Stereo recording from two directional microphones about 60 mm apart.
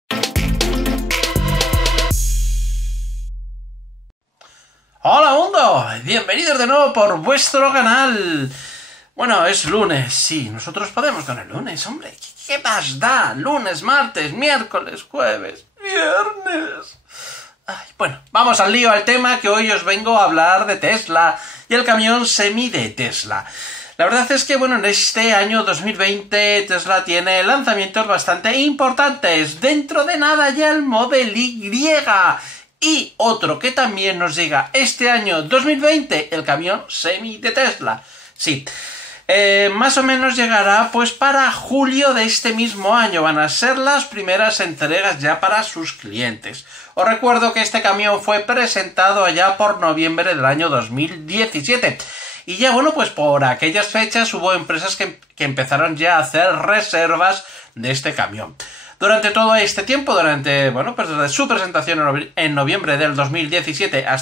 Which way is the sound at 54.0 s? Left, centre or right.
Centre.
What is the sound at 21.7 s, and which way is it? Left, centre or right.
Speech, centre.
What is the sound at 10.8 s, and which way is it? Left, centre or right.
Speech, centre.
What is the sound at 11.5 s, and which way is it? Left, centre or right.
Speech, right.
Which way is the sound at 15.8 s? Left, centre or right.
Right.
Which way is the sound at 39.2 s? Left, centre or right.
Right.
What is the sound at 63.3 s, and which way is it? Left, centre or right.
Speech, centre.